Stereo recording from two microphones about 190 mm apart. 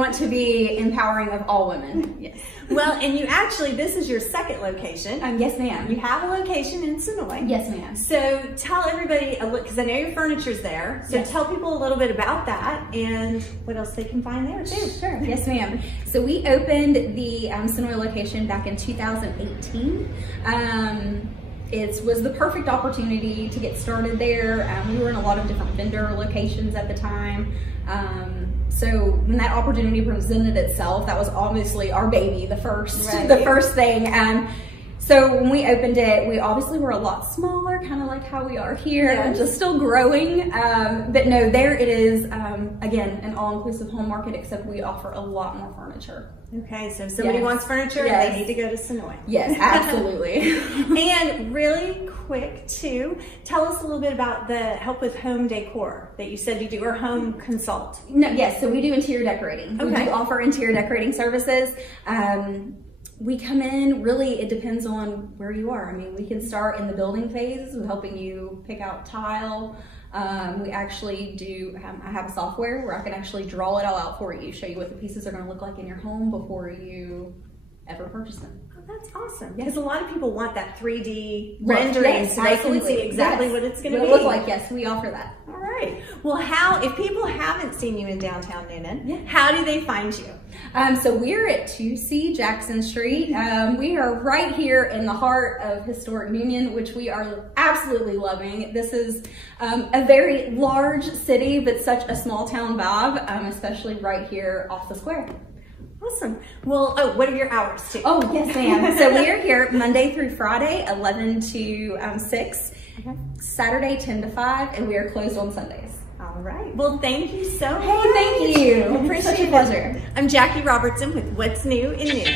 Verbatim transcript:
want to be empowering of all women. Yes. Well, and you actually, this is your second location. Um, yes, ma'am. You have a location in Senoia. Yes, ma'am. So tell everybody, because I know your furniture's there, so yes. Tell people a little bit about that and what else they can find there too. Sure. Yes, ma'am. So we opened the um, Senoia location back in two thousand eighteen. Um, It was the perfect opportunity to get started there. Um, we were in a lot of different vendor locations at the time. Um, so when that opportunity presented itself, that was obviously our baby, the first, right. the first thing. Um, so when we opened it, we obviously were a lot smaller, kind of like how we are here, yes. and just still growing. Um, but no, there it is, um, again, an all-inclusive home market, except we offer a lot more furniture. Okay, so if somebody yes. wants furniture, yes. they need to go to Senoia. Yes, absolutely. And really quick too, tell us a little bit about the help with home decor that you said you do, or home consult. No, yes, so we do interior decorating. Okay. We do offer interior decorating services. Um, we come in, really, it depends on where you are. I mean, we can start in the building phase with helping you pick out tile. Um, we actually do, um, I have a software where I can actually draw it all out for you, show you what the pieces are going to look like in your home before you ever purchase them. Oh, that's awesome. Because yes. a lot of people want that three D rendering, yes, so they can see exactly yes. what it's going to be. Look like, yes, we offer that. All right. Well, how, if people haven't seen you in downtown Newnan, yeah. how do they find you? Um, so we're at two C Jackson Street. Um, we are right here in the heart of historic Newnan, which we are absolutely loving. This is um, a very large city, but such a small town vibe, um, especially right here off the square. Awesome. Well, oh, what are your hours too? Oh, yes, ma'am. So we are here Monday through Friday, eleven to six, okay. Saturday ten to five, and we are closed on Sundays. All right. Well, thank you so much. Hey, thank you. Appreciate it. Such a pleasure. I'm Jackie Robertson with What's New in Newnan.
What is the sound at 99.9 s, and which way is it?
A woman's voice, 10° right (ahead or behind).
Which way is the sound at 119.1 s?
10° left (ahead or behind).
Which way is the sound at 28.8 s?
10° right (ahead or behind).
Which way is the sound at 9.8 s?
10° left (ahead or behind).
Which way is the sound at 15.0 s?
10° right (ahead or behind).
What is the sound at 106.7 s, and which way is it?
A woman's voice, 5° left (ahead or behind).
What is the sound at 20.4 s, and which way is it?
A woman's voice, 10° right (ahead or behind).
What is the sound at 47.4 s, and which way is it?
A woman's voice, 10° left (ahead or behind).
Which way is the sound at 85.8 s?
5° left (ahead or behind).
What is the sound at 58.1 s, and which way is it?
A woman's voice, 5° right (ahead or behind).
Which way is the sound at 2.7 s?
10° left (ahead or behind).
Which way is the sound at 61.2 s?
10° right (ahead or behind).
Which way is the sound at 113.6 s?
10° right (ahead or behind).